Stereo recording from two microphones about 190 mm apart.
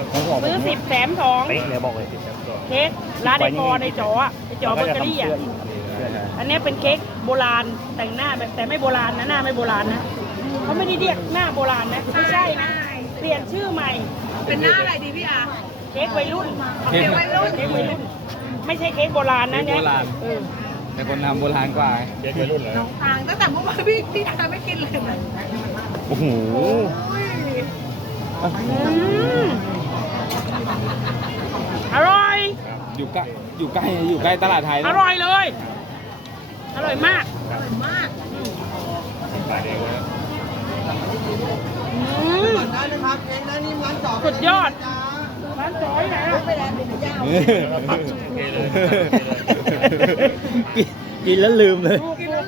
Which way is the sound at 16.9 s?
55° right (ahead or behind).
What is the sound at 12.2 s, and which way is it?
Speech, 55° right (ahead or behind).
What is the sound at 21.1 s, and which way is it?
Speech, 55° right (ahead or behind).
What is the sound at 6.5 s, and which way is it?
Speech, 10° right (ahead or behind).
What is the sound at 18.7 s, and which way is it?
Speech, centre (ahead or behind).